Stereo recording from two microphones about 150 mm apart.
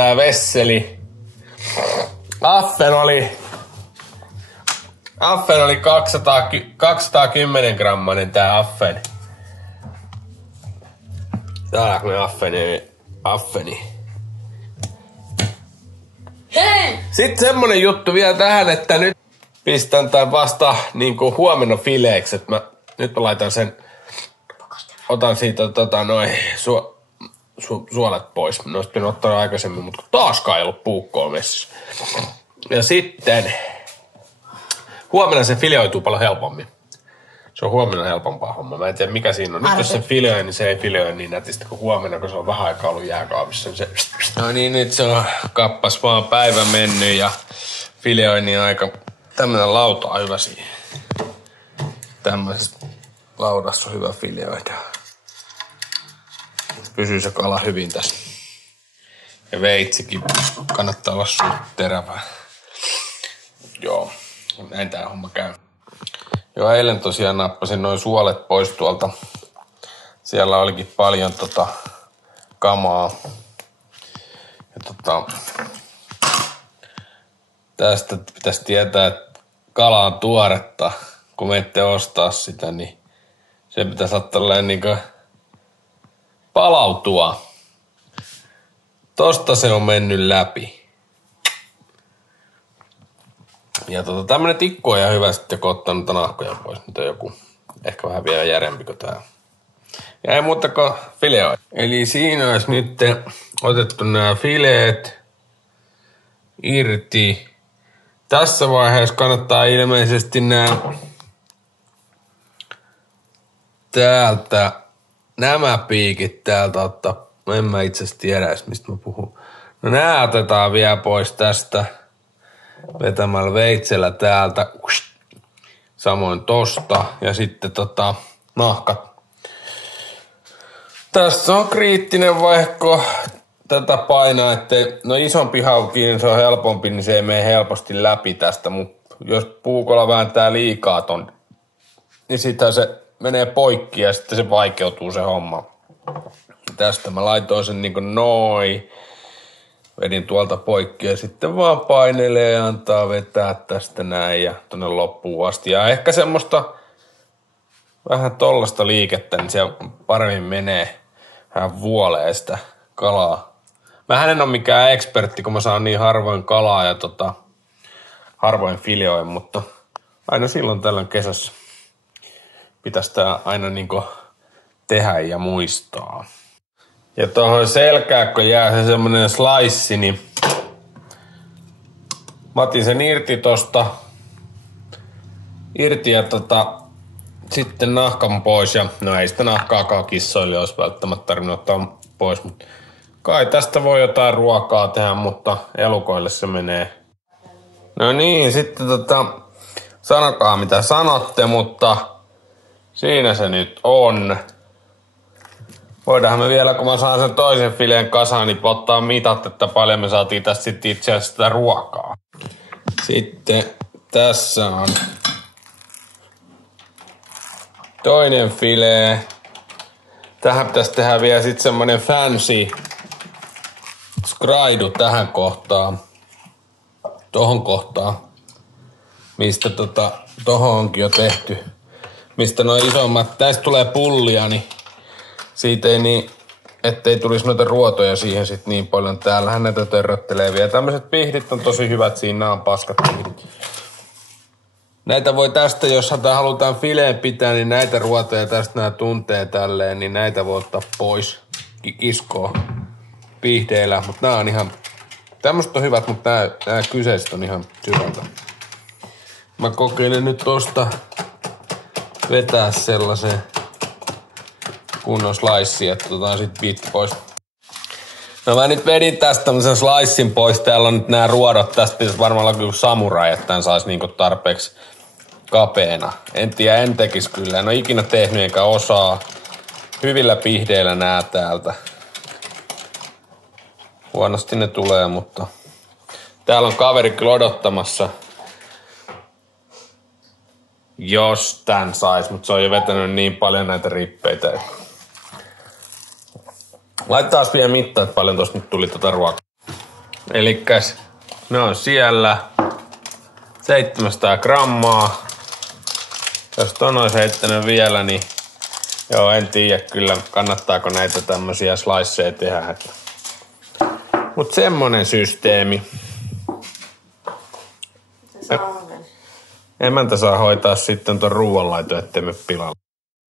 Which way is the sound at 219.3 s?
40° left (ahead or behind).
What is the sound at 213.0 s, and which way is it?
Cutlery, 45° left (ahead or behind).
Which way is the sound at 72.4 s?
10° left (ahead or behind).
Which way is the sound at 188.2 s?
80° left.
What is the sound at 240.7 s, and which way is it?
Speech, 20° left (ahead or behind).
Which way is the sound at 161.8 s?
5° left (ahead or behind).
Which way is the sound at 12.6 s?
25° left (ahead or behind).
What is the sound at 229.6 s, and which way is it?
Speech, 40° left (ahead or behind).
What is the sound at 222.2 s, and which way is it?
Cutlery, 45° left (ahead or behind).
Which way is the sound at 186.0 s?
35° left (ahead or behind).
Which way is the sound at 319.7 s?
15° left (ahead or behind).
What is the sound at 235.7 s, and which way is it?
Speech, 20° left (ahead or behind).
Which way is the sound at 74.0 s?
5° left (ahead or behind).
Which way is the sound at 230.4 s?
25° left (ahead or behind).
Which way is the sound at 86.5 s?
Centre (ahead or behind).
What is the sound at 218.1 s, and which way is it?
Speech, 25° left (ahead or behind).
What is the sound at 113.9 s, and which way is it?
Speech, 5° left (ahead or behind).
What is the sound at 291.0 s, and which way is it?
Speech, centre (ahead or behind).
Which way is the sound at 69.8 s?
5° left (ahead or behind).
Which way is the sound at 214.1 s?
50° left (ahead or behind).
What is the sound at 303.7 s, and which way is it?
Speech, 5° right (ahead or behind).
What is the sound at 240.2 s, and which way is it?
A man's voice, 5° left (ahead or behind).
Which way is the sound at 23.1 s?
10° left (ahead or behind).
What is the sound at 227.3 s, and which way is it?
Speech, 40° left (ahead or behind).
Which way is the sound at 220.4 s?
20° left (ahead or behind).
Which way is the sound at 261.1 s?
55° left (ahead or behind).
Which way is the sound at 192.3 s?
90° left.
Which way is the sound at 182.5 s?
15° left (ahead or behind).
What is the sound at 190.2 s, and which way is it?
Speech, 35° left (ahead or behind).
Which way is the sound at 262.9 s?
25° left (ahead or behind).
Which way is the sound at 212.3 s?
45° left (ahead or behind).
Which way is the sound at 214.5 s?
50° left (ahead or behind).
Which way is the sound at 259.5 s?
35° left (ahead or behind).